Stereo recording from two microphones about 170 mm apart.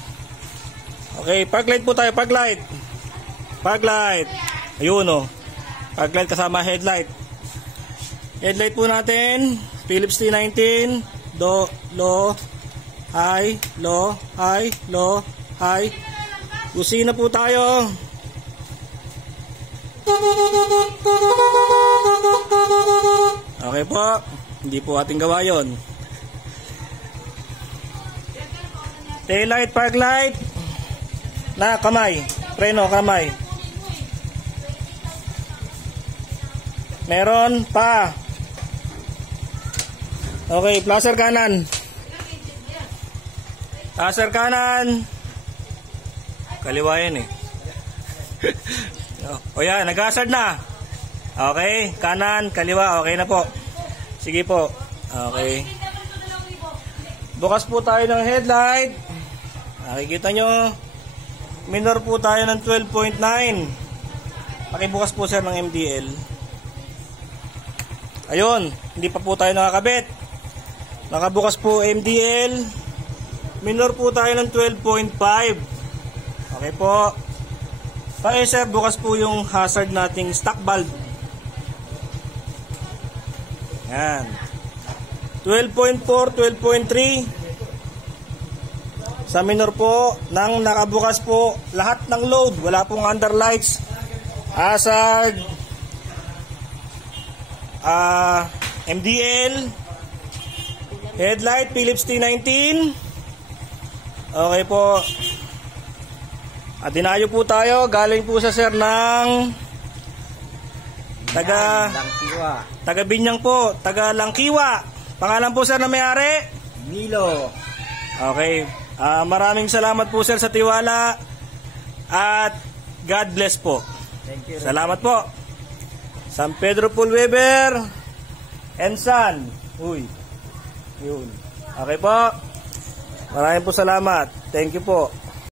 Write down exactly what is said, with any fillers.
Okay, park light po tayo, park light. Park light. Ayun o. Park light kasama headlight. Headlight po natin, Philips T nineteen, do, low, high, low, high, low, high. Busina po tayo. Okay po, hindi po ating gawa yun. Tail light, park light. Na, kamay. Preno, kamay. Meron pa. Okay, placer kanan. Placer kanan. Kaliwa yan eh. O yan, nag-hazard na. Okay, kanan, kaliwa, okay na po. Sige po. Okay. Bukas po tayo ng headlight. Nakikita nyo. Minor po tayo ng twelve point nine. Pakibukas po sir ng M D L. Ayun, hindi pa po tayo nakakabit. Nakabukas po M D L. Minor po tayo ng twelve point five. Okay po. Paki sir, bukas po yung hazard nating stock valve. Yan. twelve point four, twelve point three. Sa minor po, nang nakabukas po lahat ng load, wala pong underlights, hazard, uh, M D L, headlight, Philips T nineteen. Okay po. At dinayo po tayo, galing po sa sir ng taga Langkiwa. Taga Binyang po, taga Langkiwa. Pangalan po sir na may-ari? Milo. Okay. Uh, maraming salamat po sir sa tiwala at God bless po. Thank you. Salamat po. San Pedro Pulweber and San. Uy. Yun. Okay po. Maraming po salamat. Thank you po.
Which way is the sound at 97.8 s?
10° right (ahead or behind).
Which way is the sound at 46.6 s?
10° right (ahead or behind).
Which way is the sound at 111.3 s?
15° right (ahead or behind).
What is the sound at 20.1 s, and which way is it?
Music, 35° right (ahead or behind).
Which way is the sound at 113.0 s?
10° right (ahead or behind).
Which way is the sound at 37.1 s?
20° left (ahead or behind).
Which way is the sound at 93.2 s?
30° left (ahead or behind).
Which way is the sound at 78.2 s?
5° right (ahead or behind).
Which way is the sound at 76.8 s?
10° right (ahead or behind).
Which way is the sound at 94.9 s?
30° left (ahead or behind).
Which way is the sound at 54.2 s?
Centre (ahead or behind).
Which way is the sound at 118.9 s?
20° right (ahead or behind).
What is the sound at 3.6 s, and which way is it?
A man's voice, 15° right (ahead or behind).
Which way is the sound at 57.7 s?
25° right (ahead or behind).